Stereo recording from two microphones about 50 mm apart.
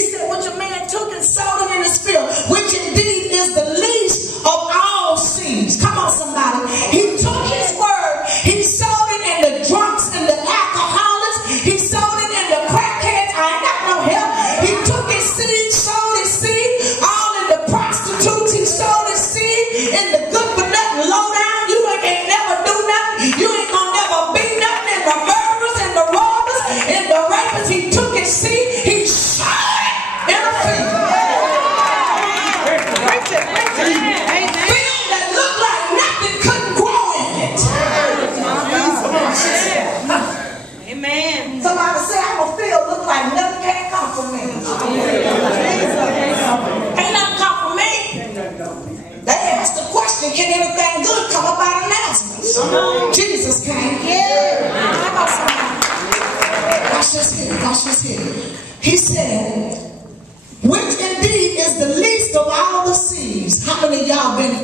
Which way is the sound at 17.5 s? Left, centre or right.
Centre.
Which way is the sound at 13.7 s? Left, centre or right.
Left.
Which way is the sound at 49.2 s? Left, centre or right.
Centre.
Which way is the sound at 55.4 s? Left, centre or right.
Left.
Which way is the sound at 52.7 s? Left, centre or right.
Left.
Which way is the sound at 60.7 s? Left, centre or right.
Left.